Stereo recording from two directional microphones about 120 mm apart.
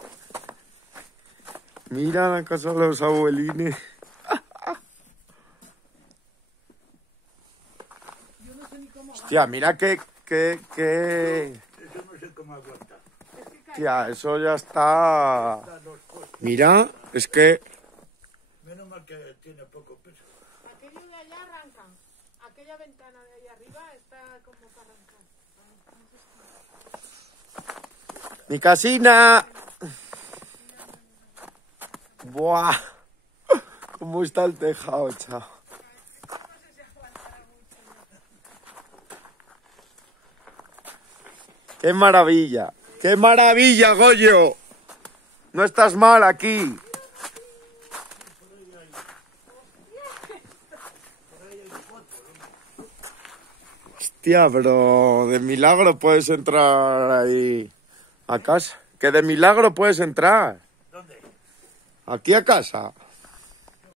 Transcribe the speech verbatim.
Miran acaso a los abuelines. Yo no sé ni cómo. Hostia, mira que, que, que... Eso no sé cómo aguanta. Hostia, eso ya está... Mira, es que... Menos mal que tiene poco peso. Aquello de allá arranca. Aquella ventana de ahí arriba está como para arrancar. ¡Mi casina! ¡Buah! ¿Cómo está el tejado, chao? ¡Qué maravilla! ¡Qué maravilla, Goyo! No estás mal aquí. Hostia, pero de milagro puedes entrar ahí a casa. Que de milagro puedes entrar. ¿Dónde? Aquí a casa.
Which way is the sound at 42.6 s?
30° right (ahead or behind).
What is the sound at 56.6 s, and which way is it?
Speech, 45° right (ahead or behind).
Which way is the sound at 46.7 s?
Centre (ahead or behind).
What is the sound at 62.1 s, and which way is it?
Speech, 45° right (ahead or behind).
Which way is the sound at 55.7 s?
90° right.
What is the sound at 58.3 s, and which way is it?
Speech, 20° right (ahead or behind).